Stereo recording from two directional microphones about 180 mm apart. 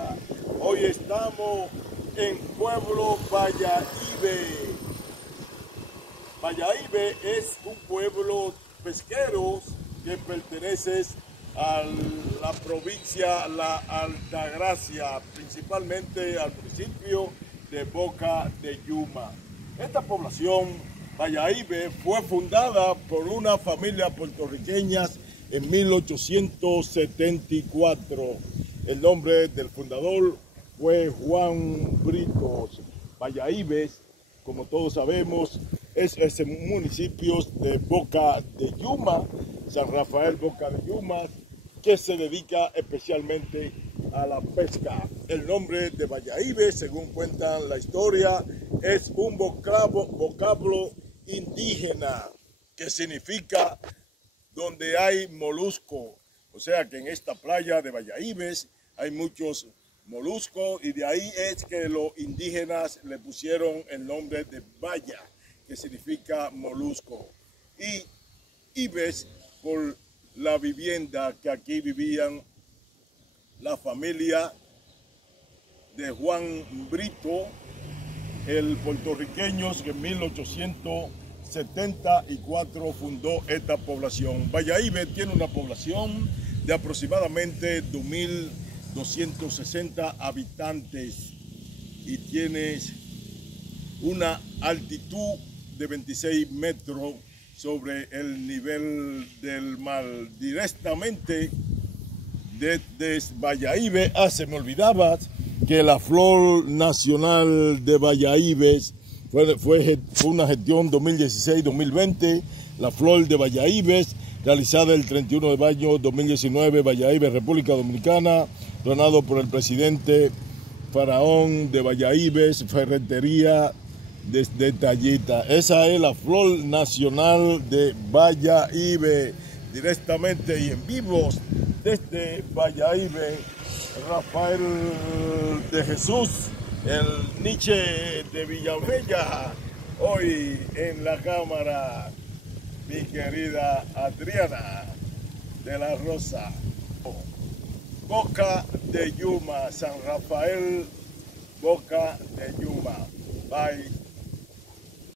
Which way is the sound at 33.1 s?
Centre (ahead or behind).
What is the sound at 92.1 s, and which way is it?
A man's voice, 5° right (ahead or behind).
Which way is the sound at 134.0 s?
20° left (ahead or behind).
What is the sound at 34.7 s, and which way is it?
Speech, 35° left (ahead or behind).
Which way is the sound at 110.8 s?
20° right (ahead or behind).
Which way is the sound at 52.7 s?
5° right (ahead or behind).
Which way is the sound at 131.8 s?
15° left (ahead or behind).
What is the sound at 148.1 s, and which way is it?
Speech, 5° left (ahead or behind).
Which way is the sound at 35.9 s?
60° left (ahead or behind).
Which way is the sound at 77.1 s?
40° right (ahead or behind).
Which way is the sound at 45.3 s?
10° right (ahead or behind).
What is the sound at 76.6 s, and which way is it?
Speech, 40° right (ahead or behind).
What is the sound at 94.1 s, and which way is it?
Speech, 5° right (ahead or behind).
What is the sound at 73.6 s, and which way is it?
A man's voice, centre (ahead or behind).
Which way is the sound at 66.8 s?
Centre (ahead or behind).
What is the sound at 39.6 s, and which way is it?
Speech, 45° left (ahead or behind).